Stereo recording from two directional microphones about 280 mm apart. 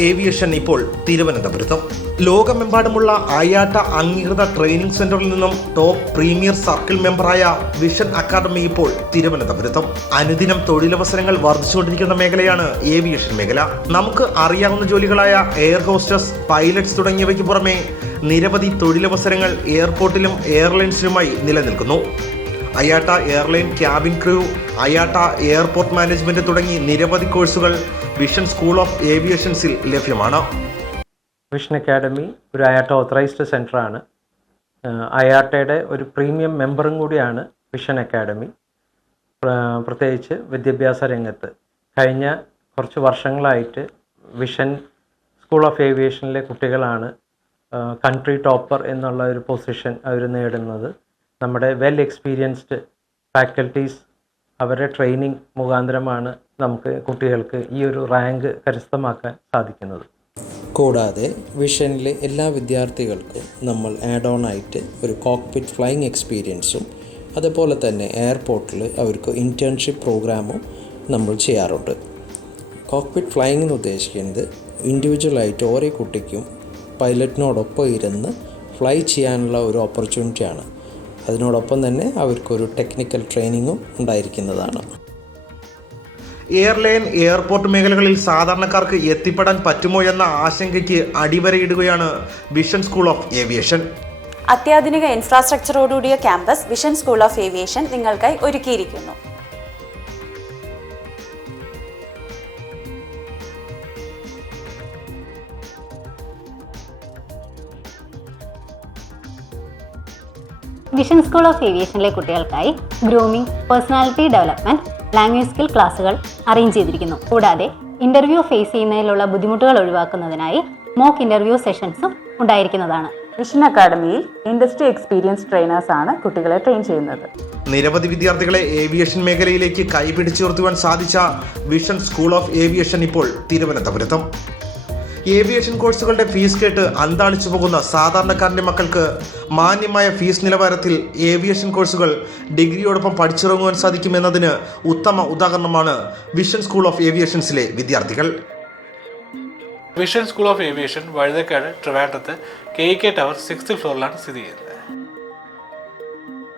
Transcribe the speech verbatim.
Aviation ഇപ്പോൾ തിരുവനന്തപുരത്തും. ലോകമെമ്പാടുമുള്ള ആയാട്ട അംഗീകൃത ട്രെയിനിങ് സെന്ററിൽ നിന്നും top premier circle മെമ്പറായ vision academy ഇപ്പോൾ തിരുവനന്തപുരത്തും. അനുദിനം തൊഴിലവസരങ്ങൾ വർദ്ധിച്ചുകൊണ്ടിരിക്കുന്ന മേഖലയാണ് ഏവിയേഷൻ മേഖല. നമുക്ക് അറിയാവുന്ന ജോലികളായ എയർ ഹോസ്റ്റസ്, പൈലറ്റ്സ് തുടങ്ങിയവയ്ക്ക് പുറമെ നിരവധി തൊഴിലവസരങ്ങൾ എയർപോർട്ടിലും എയർലൈൻസിലുമായി നിലനിൽക്കുന്നു. IATA airline cabin crew, IATA airport management തുടങ്ങി നിരവധി കോഴ്സുകൾ വിഷൻ സ്കൂൾ ഓഫ് ഏവിയേഷൻസിൽ ലഭ്യമാണ്. വിഷൻ അക്കാദമി ഒരു അയാട്ട ഓത്തറൈസ്ഡ് സെൻ്ററാണ്. അയാട്ടയുടെ ഒരു പ്രീമിയം മെമ്പറും കൂടിയാണ് വിഷൻ അക്കാദമി. പ്രത്യേകിച്ച് വിദ്യാഭ്യാസ രംഗത്ത് കഴിഞ്ഞ കുറച്ച് വർഷങ്ങളായിട്ട് വിഷൻ സ്കൂൾ ഓഫ് ഏവിയേഷനിലെ കുട്ടികളാണ് കൺട്രി ടോപ്പർ എന്നുള്ള ഒരു പൊസിഷൻ അവർ നേടുന്നത്. നമ്മുടെ വെൽ എക്സ്പീരിയൻസ്ഡ് ഫാക്കൽറ്റീസ് അവരുടെ ട്രെയിനിങ് മുഖാന്തരമാണ് നമുക്ക് കുട്ടികൾക്ക് ഈ ഒരു റാങ്ക് കരസ്ഥമാക്കാൻ സാധിക്കുന്നത്. കൂടാതെ വിഷനിലെ എല്ലാ വിദ്യാർത്ഥികൾക്കും നമ്മൾ ആഡ് ഓൺ ആയിട്ട് ഒരു കോക്ക്പിറ്റ് ഫ്ലൈയിങ് എക്സ്പീരിയൻസും അതുപോലെ തന്നെ എയർപോർട്ടിൽ അവർക്ക് ഇൻറ്റേൺഷിപ്പ് പ്രോഗ്രാമും നമ്മൾ ചെയ്യാറുണ്ട്. കോക്ക്പിറ്റ് ഫ്ലൈയിങ് എന്ന് ഉദ്ദേശിക്കുന്നത് ഇൻഡിവിജ്വലായിട്ട് ഓരോ കുട്ടിക്കും പൈലറ്റിനോടൊപ്പം ഇരുന്ന് ഫ്ലൈ ചെയ്യാനുള്ള ഒരു ഓപ്പർച്യൂണിറ്റിയാണ്. അതിനോടൊപ്പം തന്നെ അവർക്കൊരു ടെക്നിക്കൽ ട്രെയിനിങ്ങും ഉണ്ടായിരിക്കുന്നതാണ്. എയർലൈൻ, എയർപോർട്ട് മേഖലകളിൽ സാധാരണക്കാർക്ക് എത്തിപ്പെടാൻ പറ്റുമോ എന്ന ആശങ്കയ്ക്ക് അടിവരയിടുകയാണ് വിഷൻ സ്കൂൾ ഓഫ് ഏവിയേഷൻ. അത്യാധുനിക ഇൻഫ്രാസ്ട്രക്ചറോടുകൂടിയ campus vision school of aviation നിങ്ങൾക്കായി ഒരുക്കിയിരിക്കുന്നു. വിഷൻ സ്കൂൾ ഓഫ് ഏവിയേഷനിലെ കുട്ടികൾക്കായി grooming, personality development, language skill ക്ലാസുകൾ അറേഞ്ച് ചെയ്തിരിക്കുന്നു. കൂടാതെ ഇന്റർവ്യൂ ഫേസ് ചെയ്യുന്നതിലുള്ള ബുദ്ധിമുട്ടുകൾ ഒഴിവാക്കുന്നതിനായി മോക്ക് ഇന്റർവ്യൂ സെഷൻസും ഉണ്ടായിരിക്കുന്നതാണ്. വിഷൻ അക്കാദമിയിൽ ഇൻഡസ്ട്രി എക്സ്പീരിയൻസ് ട്രെയിനേഴ്സ് ആണ് കുട്ടികളെ ട്രെയിൻ ചെയ്യുന്നത്. നിരവധി വിദ്യാർത്ഥികളെ ഏവിയേഷൻ മേഖലയിലേക്ക് കൈപിടിച്ചുയർത്തുവാൻ സാധിച്ച വിഷൻ സ്കൂൾ ഓഫ് ഏവിയേഷൻ ഇപ്പോൾ തിരുവനന്തപുരത്തും. ഏവിയേഷൻ കോഴ്സുകളുടെ ഫീസ് കേട്ട് അന്താളിച്ചു പോകുന്ന സാധാരണക്കാരൻ്റെ മക്കൾക്ക് മാന്യമായ ഫീസ് നിലവാരത്തിൽ ഏവിയേഷൻ കോഴ്സുകൾ ഡിഗ്രിയോടൊപ്പം പഠിച്ചിറങ്ങുവാൻ സാധിക്കുമെന്നതിന് ഉത്തമ ഉദാഹരണമാണ് വിഷൻ സ്കൂൾ ഓഫ് ഏവിയേഷൻസിലെ വിദ്യാർത്ഥികൾ. Vision school of aviation Vazhuthacaud, ട്രിവാൻഡ്രത്ത് കെ കെ ടവർ സിക്സ്ത് ഫ്ലോറിലാണ് സ്ഥിതി ചെയ്യുന്നത്.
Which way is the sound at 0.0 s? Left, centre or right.
Centre.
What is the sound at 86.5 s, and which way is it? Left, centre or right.
A man's voice, centre.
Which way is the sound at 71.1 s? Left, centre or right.
Centre.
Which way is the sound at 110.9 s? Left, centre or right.
Centre.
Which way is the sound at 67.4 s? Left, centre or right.
Left.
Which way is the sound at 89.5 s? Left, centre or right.
Centre.